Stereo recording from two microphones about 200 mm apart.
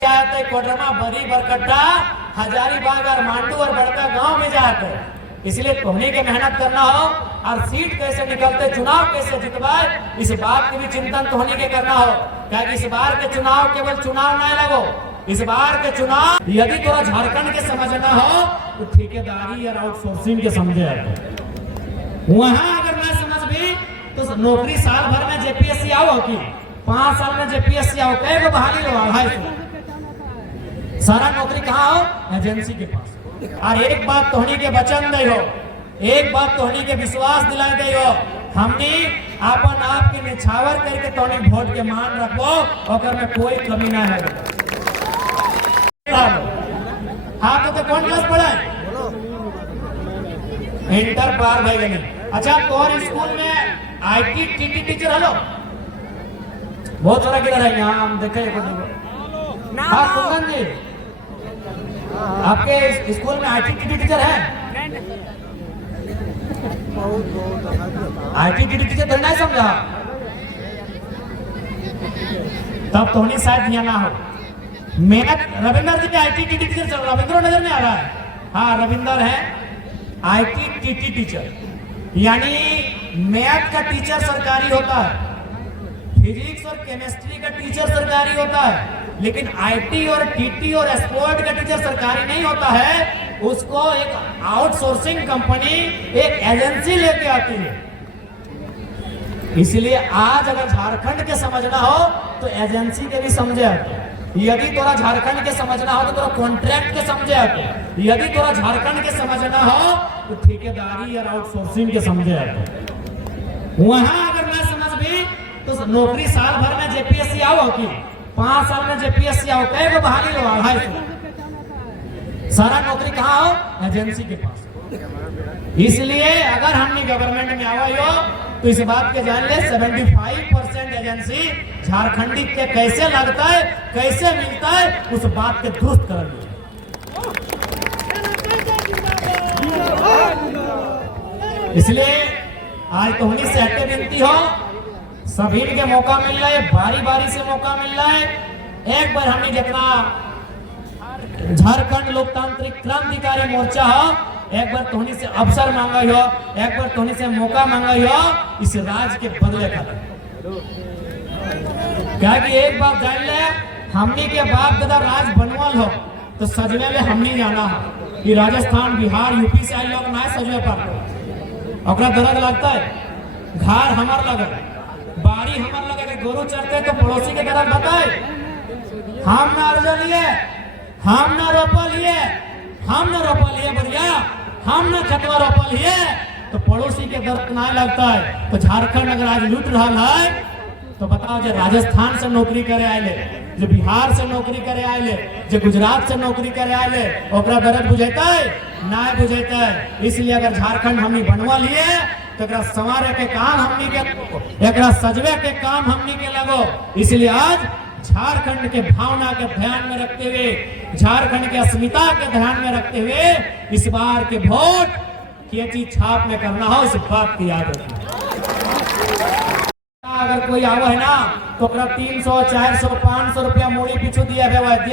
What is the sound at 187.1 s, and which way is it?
A man's voice, 20° right (ahead or behind).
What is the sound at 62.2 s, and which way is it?
A man's voice, 20° right (ahead or behind).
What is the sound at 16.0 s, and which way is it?
A man's voice, 20° right (ahead or behind).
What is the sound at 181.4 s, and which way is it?
Music, 20° right (ahead or behind).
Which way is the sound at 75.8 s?
20° right (ahead or behind).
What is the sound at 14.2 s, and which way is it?
A man's voice, 20° right (ahead or behind).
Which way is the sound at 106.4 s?
20° right (ahead or behind).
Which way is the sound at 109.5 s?
50° right (ahead or behind).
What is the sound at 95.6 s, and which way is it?
A man's voice, 20° right (ahead or behind).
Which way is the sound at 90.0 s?
20° right (ahead or behind).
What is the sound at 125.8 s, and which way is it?
A man's voice, 25° right (ahead or behind).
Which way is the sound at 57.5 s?
15° right (ahead or behind).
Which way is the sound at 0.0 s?
20° right (ahead or behind).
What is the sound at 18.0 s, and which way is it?
A man's voice, 50° right (ahead or behind).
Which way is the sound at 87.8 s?
20° right (ahead or behind).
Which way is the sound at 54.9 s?
20° right (ahead or behind).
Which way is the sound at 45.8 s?
50° right (ahead or behind).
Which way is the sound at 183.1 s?
25° right (ahead or behind).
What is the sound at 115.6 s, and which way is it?
Speech, 55° left (ahead or behind).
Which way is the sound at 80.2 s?
20° right (ahead or behind).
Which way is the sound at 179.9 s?
20° right (ahead or behind).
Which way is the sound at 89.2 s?
15° right (ahead or behind).